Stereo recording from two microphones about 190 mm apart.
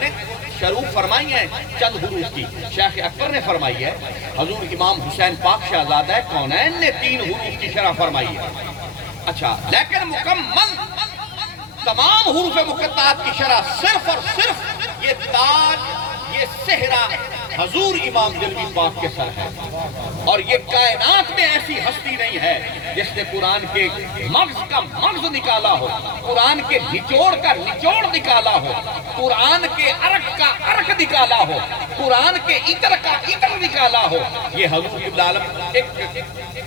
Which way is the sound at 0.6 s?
60° right (ahead or behind).